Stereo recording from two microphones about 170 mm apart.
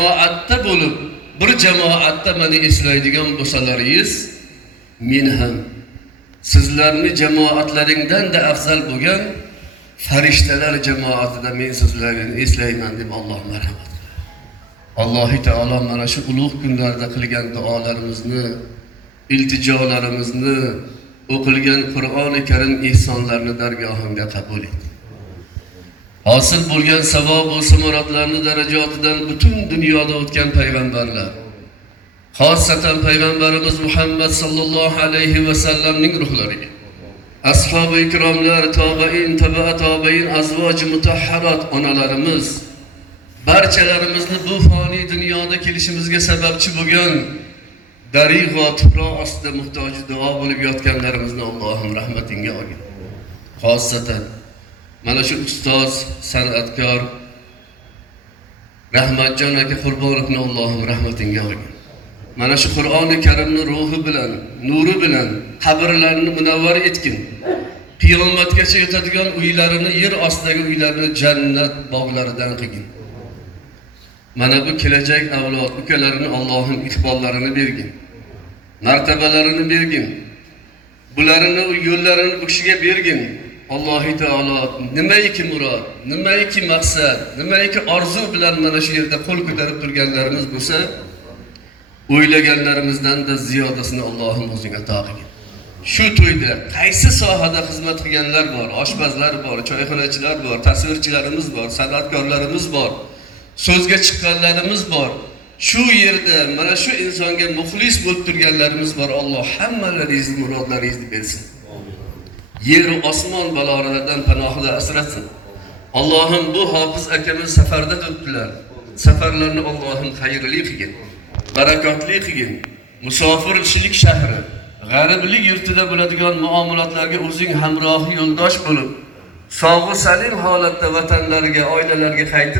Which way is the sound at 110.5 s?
55° left (ahead or behind).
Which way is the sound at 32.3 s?
55° left (ahead or behind).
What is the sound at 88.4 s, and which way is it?
A man's voice, 60° left (ahead or behind).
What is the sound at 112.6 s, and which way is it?
A man's voice, 55° left (ahead or behind).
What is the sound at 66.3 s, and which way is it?
A man's voice, 55° left (ahead or behind).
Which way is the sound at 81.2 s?
60° left (ahead or behind).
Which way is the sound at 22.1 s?
60° left (ahead or behind).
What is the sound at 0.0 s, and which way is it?
A man's voice, 55° left (ahead or behind).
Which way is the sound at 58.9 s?
60° left (ahead or behind).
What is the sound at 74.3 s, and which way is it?
A man's voice, 60° left (ahead or behind).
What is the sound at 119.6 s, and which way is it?
A man's voice, 70° left (ahead or behind).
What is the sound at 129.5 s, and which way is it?
A man's voice, 10° right (ahead or behind).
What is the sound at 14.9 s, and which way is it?
A man's voice, 55° left (ahead or behind).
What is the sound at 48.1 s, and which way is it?
A man's voice, 50° left (ahead or behind).